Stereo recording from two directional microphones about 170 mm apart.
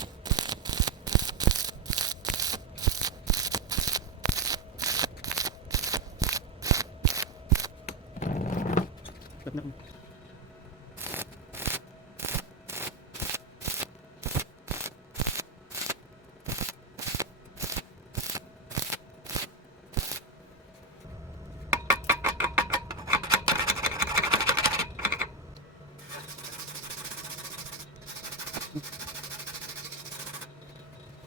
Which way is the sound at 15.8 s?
15° right (ahead or behind).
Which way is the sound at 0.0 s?
25° right (ahead or behind).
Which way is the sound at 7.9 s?
45° left (ahead or behind).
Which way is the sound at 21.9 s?
15° right (ahead or behind).